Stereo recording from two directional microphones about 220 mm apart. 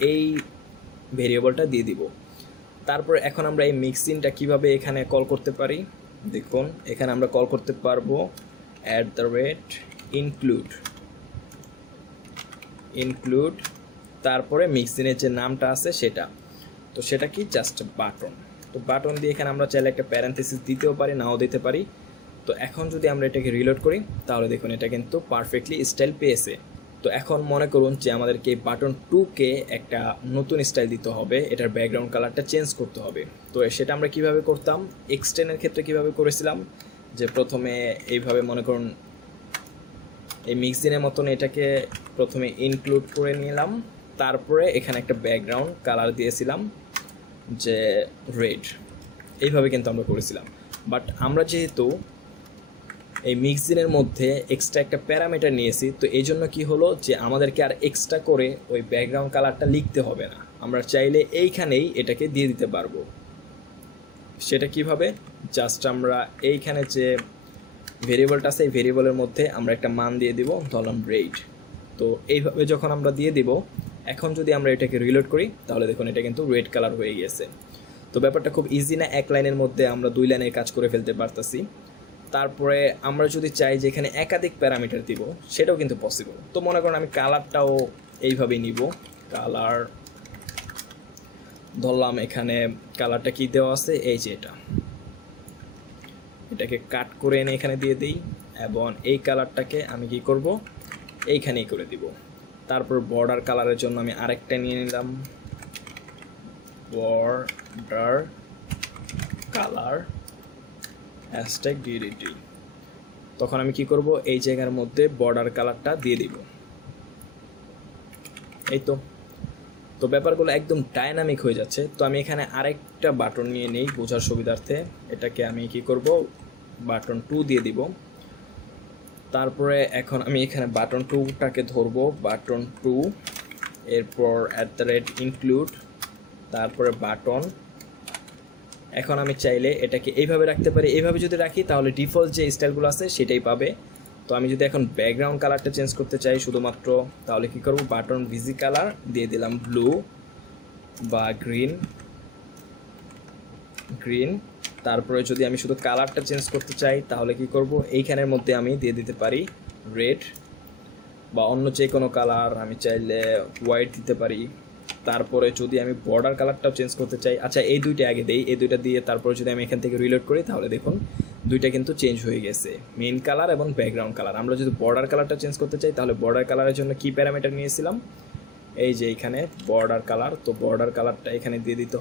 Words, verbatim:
এই ভেরিয়েবলটা দিয়ে দিব। তারপর এখন আমরা এই মিক্সিনটা কিভাবে এখানে কল করতে পারি দেখুন, এখানে আমরা কল করতে পারবো at the rate include include তারপরে মিক্সিনের যে নামটা আছে সেটা, তো সেটা কি জাস্ট বাটন। তো বাটন দিয়ে এখানে আমরা চাইলে একটা প্যারেন্থেসিস দিতেও পারি, নাও দিতে পারি। তো এখন যদি আমরা এটাকে রিলোড করি তাহলে দেখুন এটা কিন্তু পারফেক্টলি স্টাইল পেয়েছে। তো এখন মনে করুন যে আমাদেরকে বাটন টুকে একটা নতুন স্টাইল দিতে হবে, এটার ব্যাকগ্রাউন্ড কালারটা চেঞ্জ করতে হবে। তো সেটা আমরা কিভাবে করতাম, এক্সটেনের ক্ষেত্রে কিভাবে করেছিলাম, যে প্রথমে এইভাবে মনে করুন এই মিক্সিনের মতন এটাকে প্রথমে ইনক্লুড করে নিলাম, তারপরে এখানে একটা ব্যাকগ্রাউন্ড কালার দিয়েছিলাম যে রেড, এইভাবে কিন্তু আমরা করেছিলাম। বাট আমরা যেহেতু এই মিক্সিনের মধ্যে এক্সট্রা একটা প্যারামিটার নিয়েছি, তো এই জন্য কী হলো যে আমাদেরকে আর এক্সট্রা করে ওই ব্যাকগ্রাউন্ড কালারটা লিখতে হবে না, আমরা চাইলে এইখানেই এটাকে দিয়ে দিতে পারবো। সেটা কিভাবে, জাস্ট আমরা এইখানে যে ভেরিয়েবলটা আছে এই ভেরিয়েবলের মধ্যে আমরা একটা মান দিয়ে দিব, ধরলাম রেড। তো এইভাবে যখন আমরা দিয়ে দিব, এখন যদি আমরা এটাকে রিলোড করি তাহলে দেখুন এটা কিন্তু রেড কালার হয়ে গিয়েছে। তো ব্যাপারটা খুব ইজি না, এক লাইনের মধ্যে আমরা দুই লাইনের কাজ করে ফেলতে পারতেছি। তারপরে আমরা যদি চাই যে এখানে একাধিক প্যারামিটার দিব, সেটাও কিন্তু পসিবল। তো মনে করেন আমি কালারটাও এইভাবেই নিব, কালার ধরলাম, এখানে কালারটা কি দেওয়া আছে, এই যে এটা, এটাকে কাট করে এনে এখানে দিয়ে দিই, এবং এই কালারটাকে আমি কি করব, এইখানেই করে দিব। তারপর বর্ডার কালারের জন্য আমি আরেকটা নিয়ে নিলাম, বর্ডার কালার হ্যাশট্যাগ ডিডিটি। তখন আমি কি করব, এই জায়গার মধ্যে বর্ডার কালারটা দিয়ে দিব, এই তো। তো ব্যাপারগুলো একদম ডাইনামিক হয়ে যাচ্ছে। তো আমি এখানে আরেকটা বাটন নিয়ে নেই বোঝার সুবিধার্থে, এটাকে আমি কি করব, বাটন টু দিয়ে দিব। তারপরে এখন আমি এখানে বাটন টুটাকে ধরবো, বাটন টু, এরপর অ্যাট দ্য রেট ইনক্লুড, তারপরে বাটন। এখন আমি চাইলে এটাকে এইভাবে রাখতে পারি, এইভাবে যদি রাখি তাহলে ডিফল্ট যে স্টাইলগুলো আছে সেটাই পাবে। তো আমি যদি এখন ব্যাকগ্রাউন্ড কালারটা চেঞ্জ করতে চাই শুধুমাত্র, তাহলে কি করব, বাটন ভিজি কালার দিয়ে দিলাম ব্লু বা গ্রিন গ্রিন তারপরে যদি আমি শুধু কালারটা চেঞ্জ করতে চাই তাহলে কি করব, এইখানের মধ্যে আমি দিয়ে দিতে পারি রেড, বা অন্য যে কোনো কালার, আমি চাইলে হোয়াইট দিতে পারি। তারপরে যদি আমি বর্ডার কালারটাও চেঞ্জ করতে চাই, আচ্ছা এই দুইটা আগে দেই, এই দুইটা দিয়ে তারপরে যদি আমি এখান থেকে রিলোড করি তাহলে দেখুন দুইটা কিন্তু চেঞ্জ হয়ে গেছে, মেইন কালার এবং ব্যাকগ্রাউন্ড কালার। আমরা যদি বর্ডার কালারটা চেঞ্জ করতে চাই তাহলে বর্ডার কালারের জন্য কি প্যারামিটার নিয়েছিলাম, এই যে এখানে বর্ডার কালার, তো বর্ডার কালারটা এখানে দিয়ে দিতে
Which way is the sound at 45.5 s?
45° left (ahead or behind).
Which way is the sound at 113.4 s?
45° left (ahead or behind).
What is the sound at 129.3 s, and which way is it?
Speech, 50° left (ahead or behind).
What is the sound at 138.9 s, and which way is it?
Speech, 45° left (ahead or behind).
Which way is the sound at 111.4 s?
45° left (ahead or behind).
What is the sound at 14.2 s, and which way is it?
Speech, 45° left (ahead or behind).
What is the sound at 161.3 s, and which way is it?
Speech, 45° left (ahead or behind).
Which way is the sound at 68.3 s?
45° left (ahead or behind).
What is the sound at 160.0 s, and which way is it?
Speech, 45° left (ahead or behind).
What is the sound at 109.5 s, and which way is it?
A man's voice, 45° left (ahead or behind).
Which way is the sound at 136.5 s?
45° left (ahead or behind).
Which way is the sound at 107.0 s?
45° left (ahead or behind).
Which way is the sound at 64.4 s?
45° left (ahead or behind).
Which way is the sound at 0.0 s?
45° left (ahead or behind).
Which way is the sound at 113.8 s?
45° left (ahead or behind).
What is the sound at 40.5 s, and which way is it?
Speech, 45° left (ahead or behind).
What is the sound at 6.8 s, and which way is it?
Speech, 40° left (ahead or behind).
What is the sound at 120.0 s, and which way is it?
Speech, 50° left (ahead or behind).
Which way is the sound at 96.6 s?
45° left (ahead or behind).